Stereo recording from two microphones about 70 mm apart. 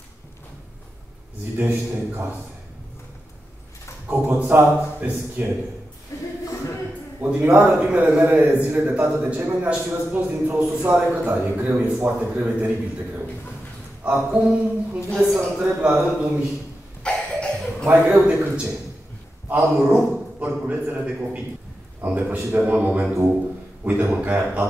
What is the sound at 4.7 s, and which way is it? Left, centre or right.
A man's voice, right.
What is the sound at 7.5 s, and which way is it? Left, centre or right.
A man's voice, centre.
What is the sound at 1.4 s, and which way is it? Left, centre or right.
A man's voice, right.